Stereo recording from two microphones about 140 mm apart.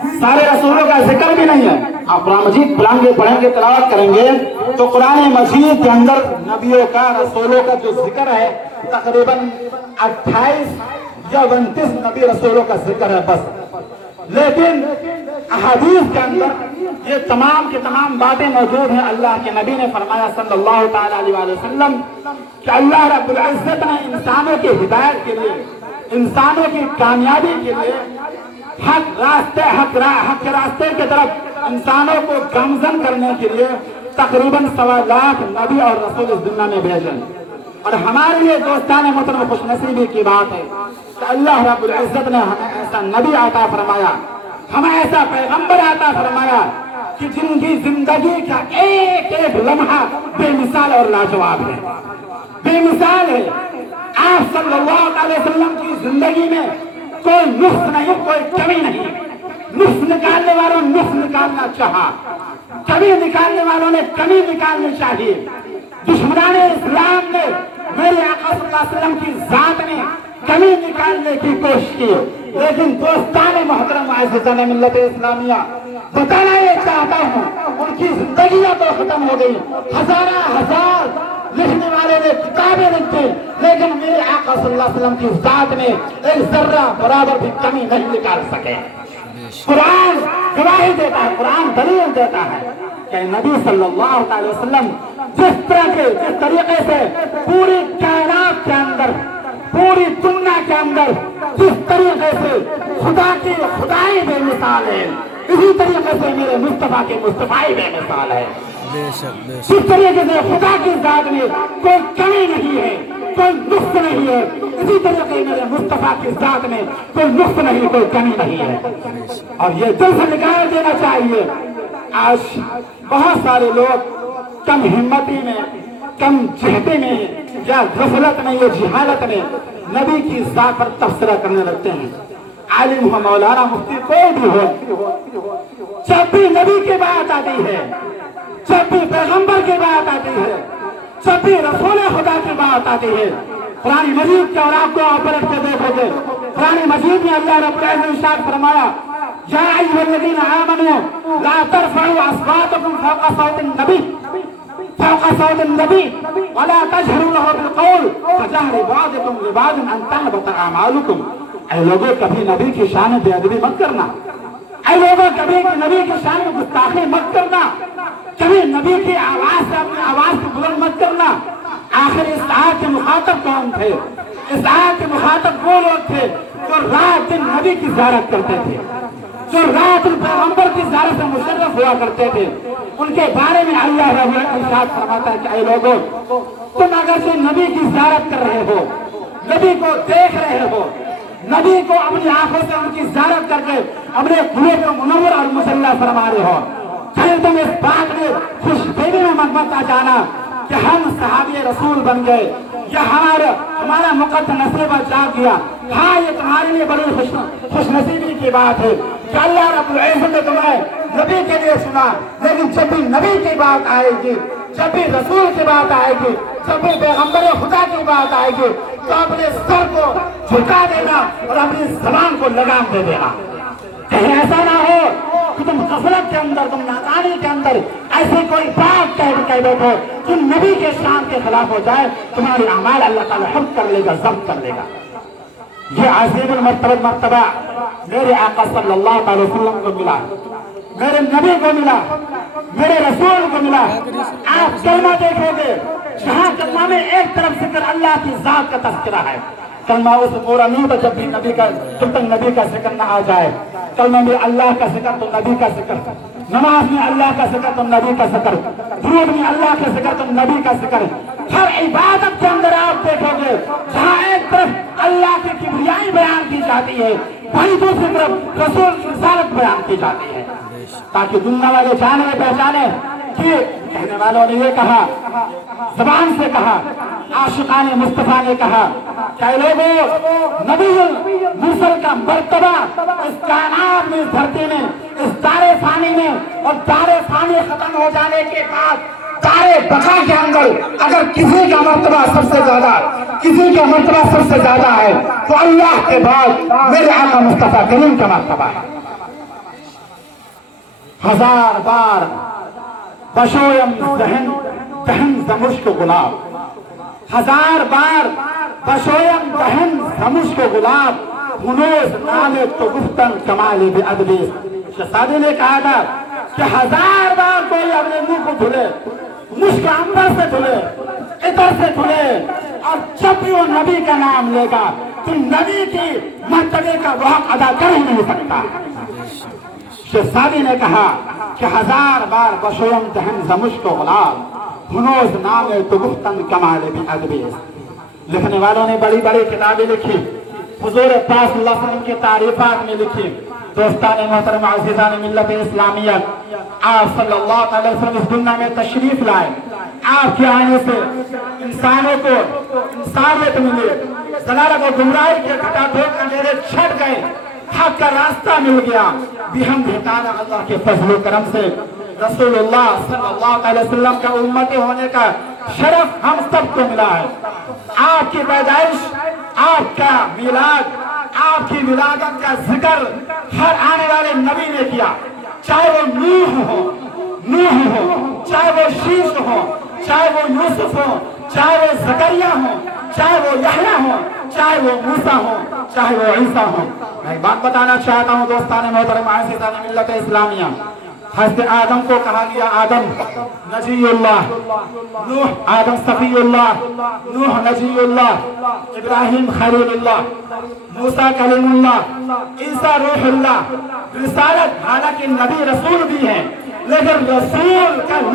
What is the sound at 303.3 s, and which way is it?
A man's voice, 45° left (ahead or behind).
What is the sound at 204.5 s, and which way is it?
A man's voice, 45° left (ahead or behind).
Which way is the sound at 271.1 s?
45° left (ahead or behind).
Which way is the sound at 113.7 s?
50° left (ahead or behind).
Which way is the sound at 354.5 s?
45° left (ahead or behind).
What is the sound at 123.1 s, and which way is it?
Speech, 50° left (ahead or behind).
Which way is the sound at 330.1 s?
45° left (ahead or behind).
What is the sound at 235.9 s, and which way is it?
A man's voice, 55° left (ahead or behind).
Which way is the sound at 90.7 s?
55° left (ahead or behind).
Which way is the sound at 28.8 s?
50° left (ahead or behind).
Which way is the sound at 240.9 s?
55° left (ahead or behind).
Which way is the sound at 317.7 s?
35° left (ahead or behind).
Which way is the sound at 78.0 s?
45° left (ahead or behind).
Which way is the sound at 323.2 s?
40° left (ahead or behind).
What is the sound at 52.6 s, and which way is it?
A man's voice, 50° left (ahead or behind).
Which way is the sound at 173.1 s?
40° left (ahead or behind).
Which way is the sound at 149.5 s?
45° left (ahead or behind).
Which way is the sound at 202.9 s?
45° left (ahead or behind).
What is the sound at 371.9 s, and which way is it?
A man's voice, 45° left (ahead or behind).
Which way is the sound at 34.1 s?
50° left (ahead or behind).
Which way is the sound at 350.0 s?
40° left (ahead or behind).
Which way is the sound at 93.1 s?
50° left (ahead or behind).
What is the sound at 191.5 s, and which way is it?
A man's voice, 45° left (ahead or behind).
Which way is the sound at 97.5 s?
55° left (ahead or behind).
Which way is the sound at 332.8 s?
40° left (ahead or behind).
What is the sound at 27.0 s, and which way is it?
A man's voice, 50° left (ahead or behind).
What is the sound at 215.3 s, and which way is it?
A man's voice, 35° left (ahead or behind).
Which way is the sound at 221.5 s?
55° left (ahead or behind).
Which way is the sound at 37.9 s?
45° left (ahead or behind).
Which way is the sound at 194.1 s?
50° left (ahead or behind).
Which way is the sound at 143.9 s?
40° left (ahead or behind).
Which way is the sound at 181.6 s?
45° left (ahead or behind).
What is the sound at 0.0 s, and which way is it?
A man's voice, 45° left (ahead or behind).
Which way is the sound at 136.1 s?
45° left (ahead or behind).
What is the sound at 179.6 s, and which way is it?
Speech, 40° left (ahead or behind).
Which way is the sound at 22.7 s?
55° left (ahead or behind).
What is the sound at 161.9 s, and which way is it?
A man's voice, 45° left (ahead or behind).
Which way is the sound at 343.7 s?
45° left (ahead or behind).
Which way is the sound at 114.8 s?
45° left (ahead or behind).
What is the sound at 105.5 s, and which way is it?
Speech, 30° left (ahead or behind).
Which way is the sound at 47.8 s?
45° left (ahead or behind).